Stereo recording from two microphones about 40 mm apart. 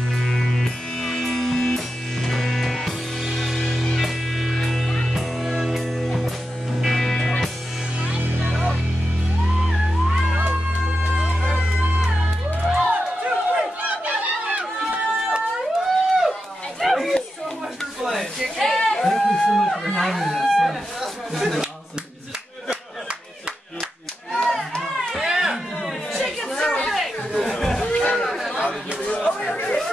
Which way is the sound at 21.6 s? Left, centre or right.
Centre.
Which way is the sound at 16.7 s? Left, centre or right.
Centre.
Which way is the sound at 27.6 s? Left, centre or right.
Centre.